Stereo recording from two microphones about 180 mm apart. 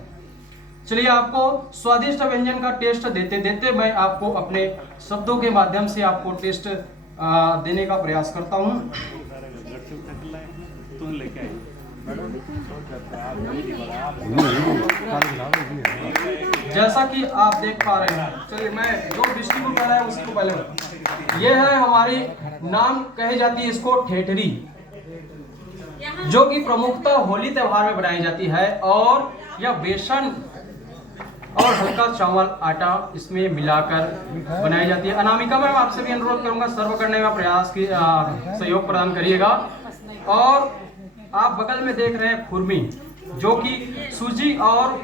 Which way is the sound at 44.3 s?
10° right (ahead or behind).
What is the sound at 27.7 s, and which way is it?
Speech, 5° left (ahead or behind).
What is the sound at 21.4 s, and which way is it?
Speech, 20° left (ahead or behind).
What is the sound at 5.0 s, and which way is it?
A man's voice, 20° right (ahead or behind).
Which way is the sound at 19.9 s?
15° left (ahead or behind).